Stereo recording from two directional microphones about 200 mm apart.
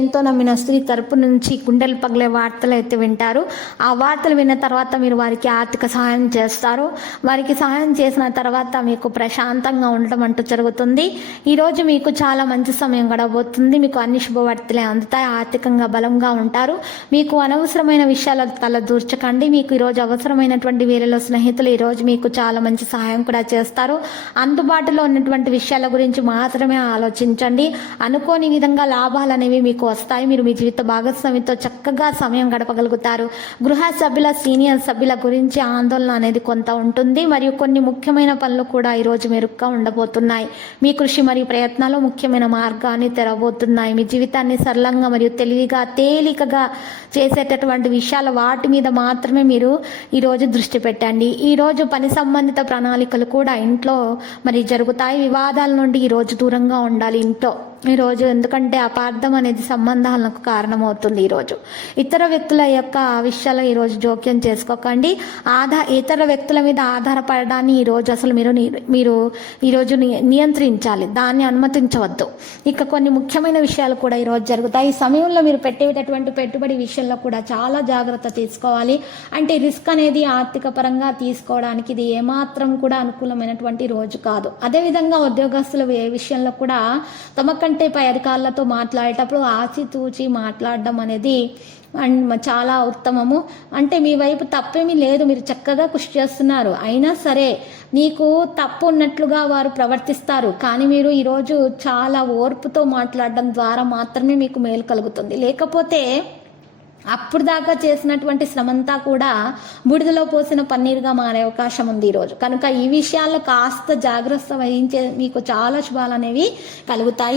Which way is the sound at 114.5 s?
50° left (ahead or behind).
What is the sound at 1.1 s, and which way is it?
A woman's voice, 45° left (ahead or behind).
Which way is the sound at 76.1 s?
45° left (ahead or behind).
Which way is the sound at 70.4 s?
40° left (ahead or behind).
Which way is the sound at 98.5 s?
50° left (ahead or behind).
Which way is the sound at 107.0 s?
50° left (ahead or behind).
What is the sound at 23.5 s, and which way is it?
A woman's voice, 40° left (ahead or behind).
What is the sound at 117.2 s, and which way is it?
A woman's voice, 25° left (ahead or behind).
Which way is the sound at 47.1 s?
40° left (ahead or behind).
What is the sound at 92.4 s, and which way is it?
A woman's voice, 45° left (ahead or behind).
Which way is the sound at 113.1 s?
50° left (ahead or behind).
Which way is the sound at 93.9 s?
45° left (ahead or behind).